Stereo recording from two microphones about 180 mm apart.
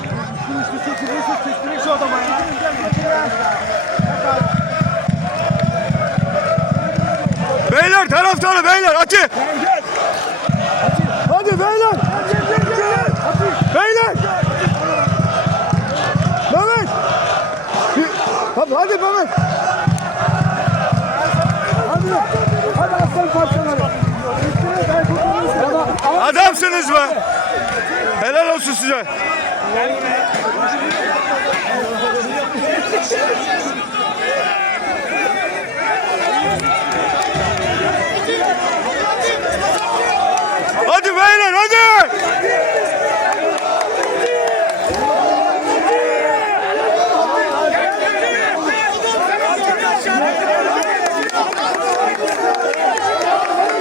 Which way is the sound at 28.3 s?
5° right (ahead or behind).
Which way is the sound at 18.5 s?
20° left (ahead or behind).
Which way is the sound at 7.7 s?
5° right (ahead or behind).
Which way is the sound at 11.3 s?
20° left (ahead or behind).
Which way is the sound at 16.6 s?
20° left (ahead or behind).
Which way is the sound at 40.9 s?
Centre (ahead or behind).